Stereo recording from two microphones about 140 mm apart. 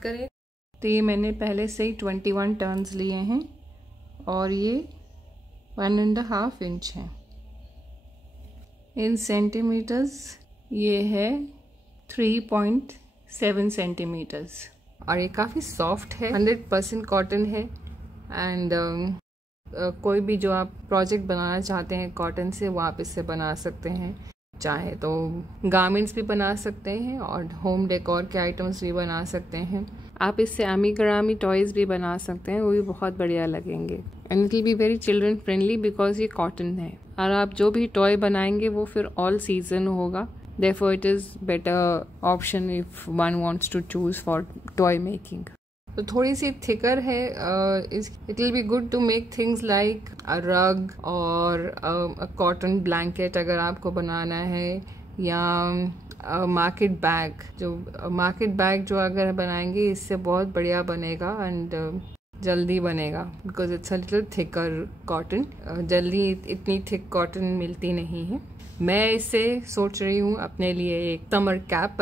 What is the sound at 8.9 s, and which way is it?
A woman's voice, 20° right (ahead or behind).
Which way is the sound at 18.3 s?
25° right (ahead or behind).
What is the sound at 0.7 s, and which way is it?
A woman's voice, 15° right (ahead or behind).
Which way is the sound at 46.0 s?
25° right (ahead or behind).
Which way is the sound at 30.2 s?
5° left (ahead or behind).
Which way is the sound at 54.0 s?
25° right (ahead or behind).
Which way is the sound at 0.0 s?
Centre (ahead or behind).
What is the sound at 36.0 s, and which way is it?
A woman's voice, 10° left (ahead or behind).